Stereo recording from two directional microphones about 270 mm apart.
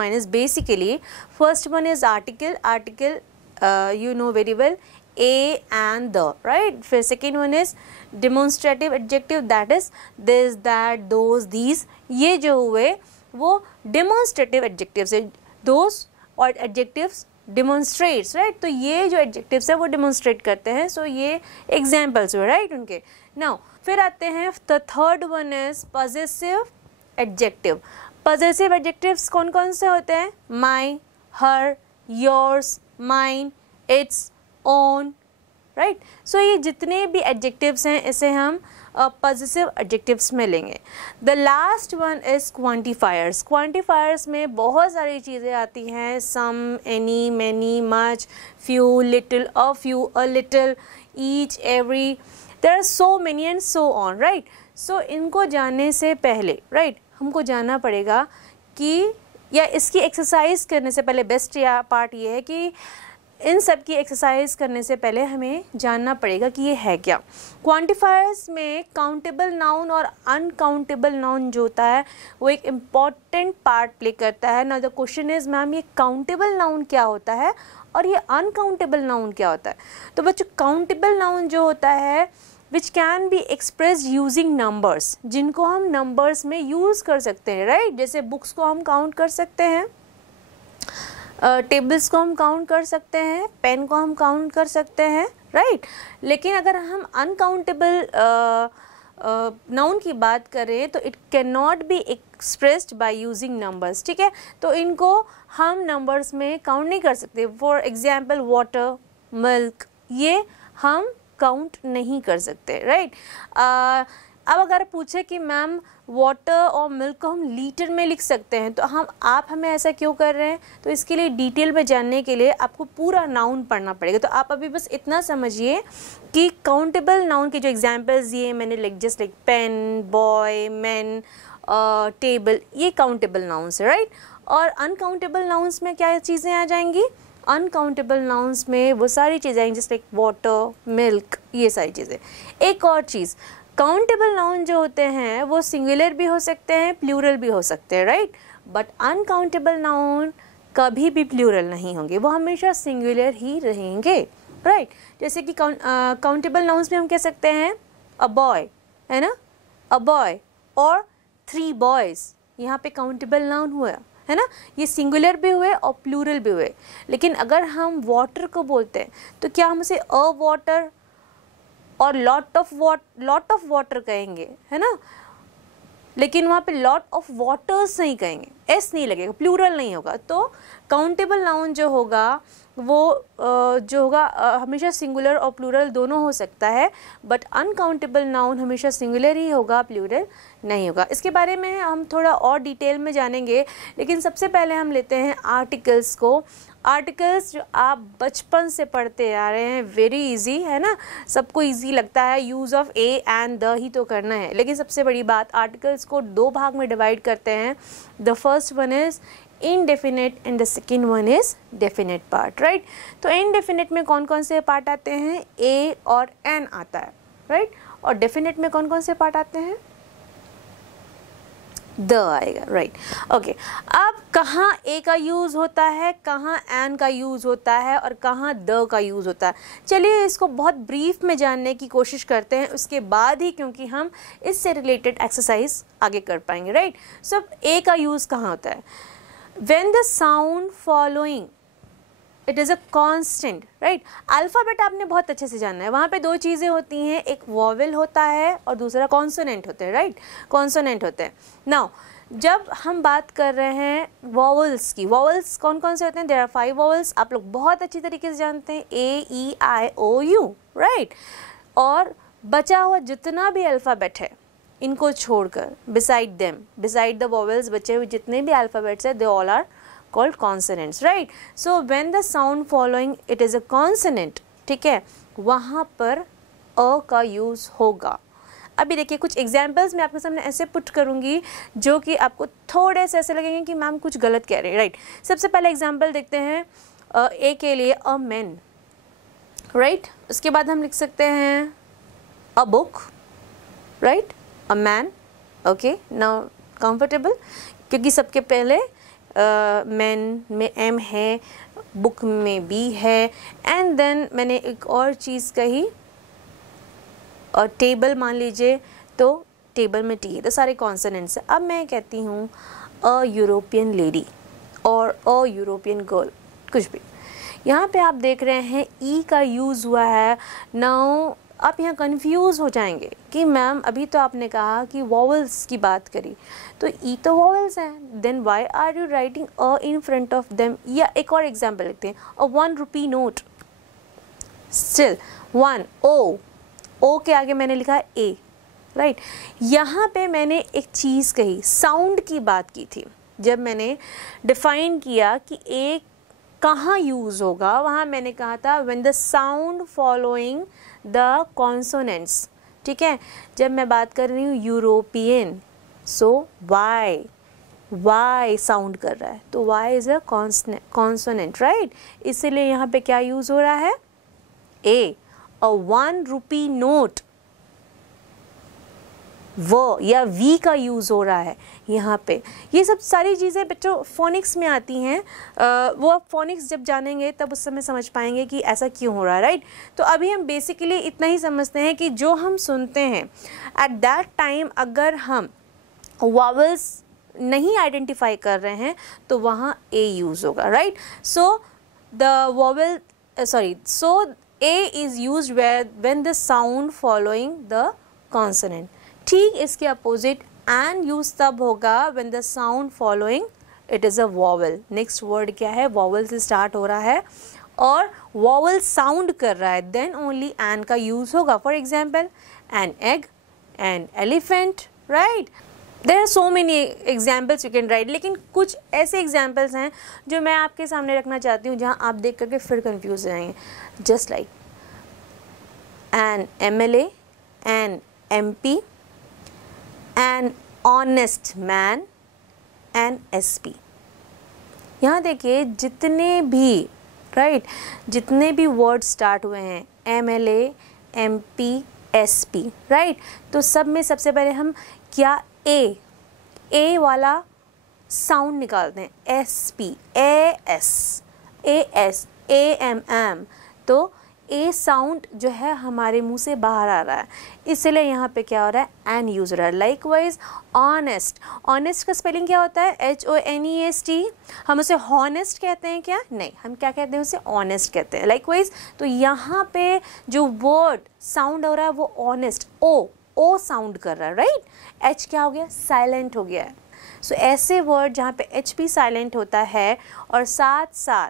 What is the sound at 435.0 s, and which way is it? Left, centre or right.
A woman's voice, centre.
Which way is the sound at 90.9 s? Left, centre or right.
Centre.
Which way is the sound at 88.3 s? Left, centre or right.
Right.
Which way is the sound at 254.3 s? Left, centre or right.
Right.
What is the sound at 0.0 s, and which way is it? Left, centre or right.
A woman's voice, centre.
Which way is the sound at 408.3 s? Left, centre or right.
Right.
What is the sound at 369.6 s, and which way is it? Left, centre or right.
A woman's voice, centre.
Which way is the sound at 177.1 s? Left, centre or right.
Centre.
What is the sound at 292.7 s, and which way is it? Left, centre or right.
A woman's voice, centre.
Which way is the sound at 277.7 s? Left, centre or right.
Right.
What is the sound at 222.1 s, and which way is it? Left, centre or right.
A woman's voice, centre.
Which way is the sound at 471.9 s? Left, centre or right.
Right.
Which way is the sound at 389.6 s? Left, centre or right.
Centre.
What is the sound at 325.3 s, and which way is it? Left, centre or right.
A woman's voice, centre.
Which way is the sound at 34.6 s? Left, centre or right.
Right.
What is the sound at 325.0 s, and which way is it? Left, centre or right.
Speech, right.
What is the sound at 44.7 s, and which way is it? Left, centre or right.
A woman's voice, centre.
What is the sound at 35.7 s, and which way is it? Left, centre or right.
A woman's voice, centre.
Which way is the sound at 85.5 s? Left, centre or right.
Centre.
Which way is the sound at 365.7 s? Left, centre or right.
Right.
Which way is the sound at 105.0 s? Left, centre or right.
Right.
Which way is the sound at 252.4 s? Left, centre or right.
Centre.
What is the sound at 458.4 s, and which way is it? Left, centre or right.
A woman's voice, centre.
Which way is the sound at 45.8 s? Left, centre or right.
Centre.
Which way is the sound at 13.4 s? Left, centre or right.
Right.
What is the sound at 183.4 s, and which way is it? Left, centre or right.
A woman's voice, centre.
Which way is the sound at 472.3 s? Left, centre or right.
Centre.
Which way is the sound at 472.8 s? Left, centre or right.
Right.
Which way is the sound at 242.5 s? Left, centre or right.
Centre.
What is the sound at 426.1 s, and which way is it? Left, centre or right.
A woman's voice, centre.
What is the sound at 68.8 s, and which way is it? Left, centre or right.
Speech, centre.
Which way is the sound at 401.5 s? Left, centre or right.
Centre.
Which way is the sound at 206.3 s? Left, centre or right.
Centre.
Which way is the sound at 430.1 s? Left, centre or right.
Centre.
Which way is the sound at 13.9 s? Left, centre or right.
Centre.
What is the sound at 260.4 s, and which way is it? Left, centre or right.
A woman's voice, centre.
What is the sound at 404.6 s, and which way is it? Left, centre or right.
A woman's voice, centre.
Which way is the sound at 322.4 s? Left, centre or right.
Centre.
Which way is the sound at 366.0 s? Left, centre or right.
Centre.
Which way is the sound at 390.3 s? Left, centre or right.
Centre.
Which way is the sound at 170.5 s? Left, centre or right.
Centre.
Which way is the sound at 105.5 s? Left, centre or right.
Centre.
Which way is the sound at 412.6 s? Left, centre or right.
Centre.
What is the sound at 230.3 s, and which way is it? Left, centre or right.
A woman's voice, centre.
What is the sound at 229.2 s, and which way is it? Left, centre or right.
A woman's voice, centre.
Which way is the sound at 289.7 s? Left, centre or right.
Centre.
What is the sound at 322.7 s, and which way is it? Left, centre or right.
A woman's voice, centre.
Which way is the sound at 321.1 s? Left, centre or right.
Centre.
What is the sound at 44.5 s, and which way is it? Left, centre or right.
A woman's voice, right.